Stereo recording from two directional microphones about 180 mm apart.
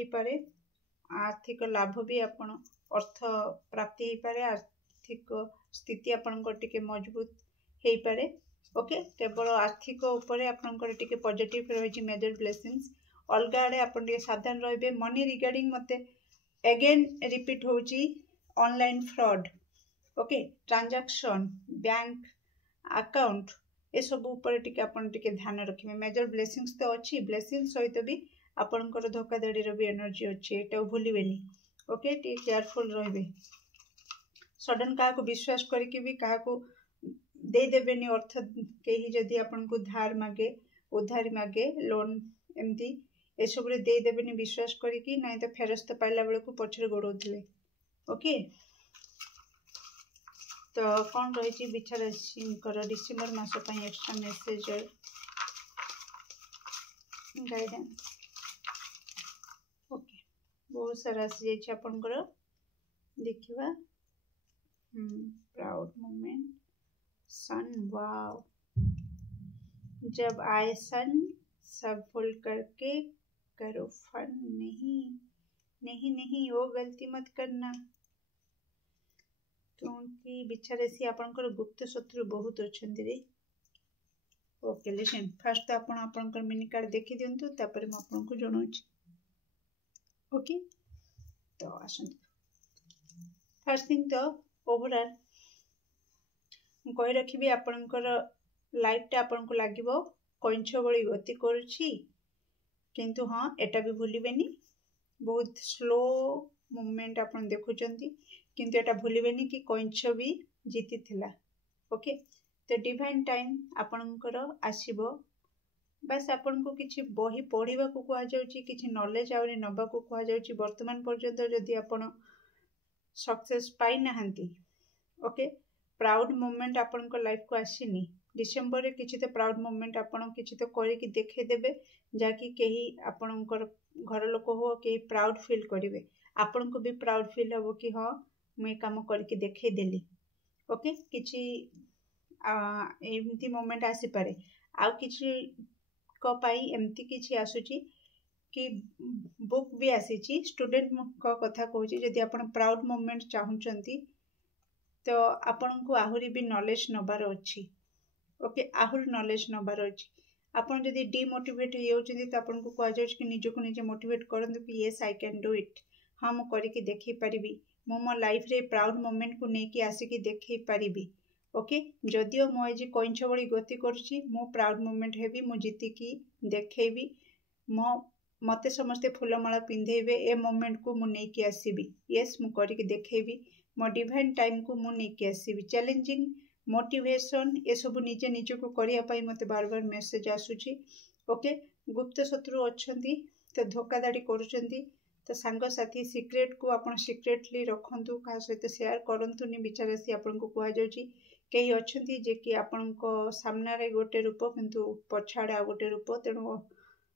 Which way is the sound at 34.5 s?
35° left (ahead or behind).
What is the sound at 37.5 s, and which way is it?
Speech, 35° left (ahead or behind).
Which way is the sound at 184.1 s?
40° left (ahead or behind).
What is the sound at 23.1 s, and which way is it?
Speech, 35° left (ahead or behind).